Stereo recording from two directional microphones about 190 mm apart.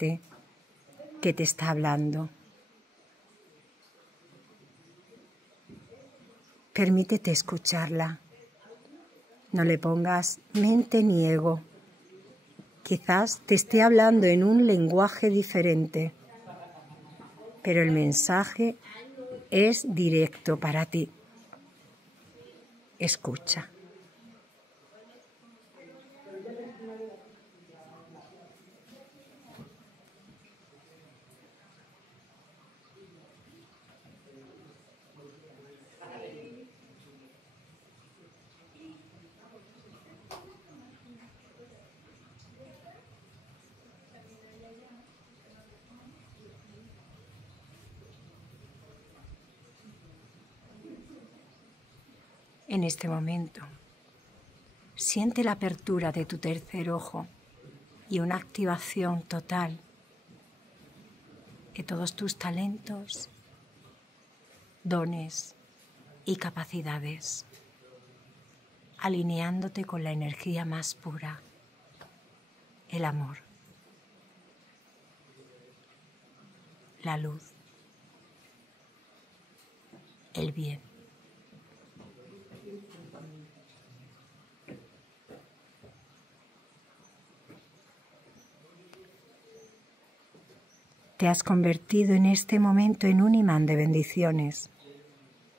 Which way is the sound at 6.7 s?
15° right (ahead or behind).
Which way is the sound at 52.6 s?
5° left (ahead or behind).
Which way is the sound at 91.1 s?
5° right (ahead or behind).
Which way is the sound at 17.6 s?
10° right (ahead or behind).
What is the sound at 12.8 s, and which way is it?
A woman's voice, 15° right (ahead or behind).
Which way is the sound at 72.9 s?
Centre (ahead or behind).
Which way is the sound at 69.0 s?
Centre (ahead or behind).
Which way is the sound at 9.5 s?
15° right (ahead or behind).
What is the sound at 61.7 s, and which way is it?
Speech, 5° left (ahead or behind).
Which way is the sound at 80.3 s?
Centre (ahead or behind).